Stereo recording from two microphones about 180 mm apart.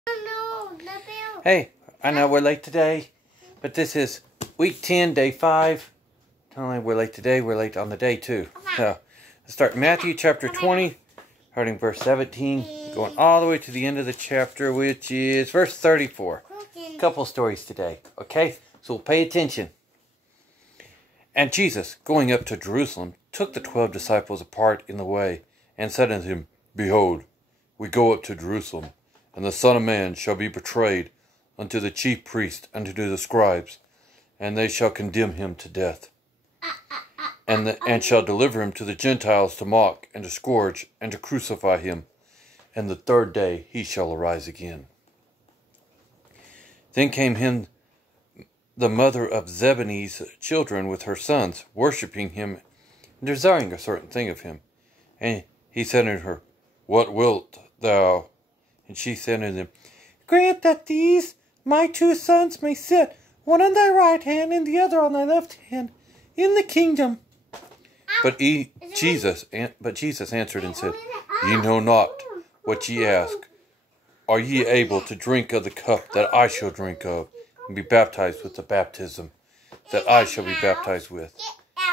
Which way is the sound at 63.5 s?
5° left (ahead or behind).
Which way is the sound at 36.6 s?
Centre (ahead or behind).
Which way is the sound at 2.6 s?
Centre (ahead or behind).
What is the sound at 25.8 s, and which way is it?
Speech, 5° left (ahead or behind).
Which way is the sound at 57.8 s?
5° left (ahead or behind).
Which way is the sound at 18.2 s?
30° left (ahead or behind).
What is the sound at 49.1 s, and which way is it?
Speech, 5° left (ahead or behind).